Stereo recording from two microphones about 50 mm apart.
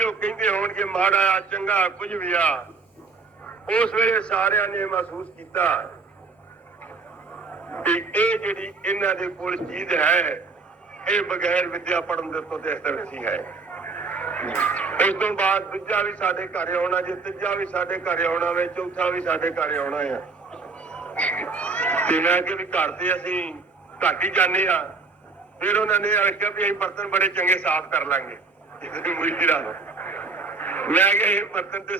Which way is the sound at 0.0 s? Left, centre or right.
Left.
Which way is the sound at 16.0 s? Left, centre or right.
Left.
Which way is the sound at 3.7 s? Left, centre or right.
Left.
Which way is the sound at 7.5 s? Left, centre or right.
Left.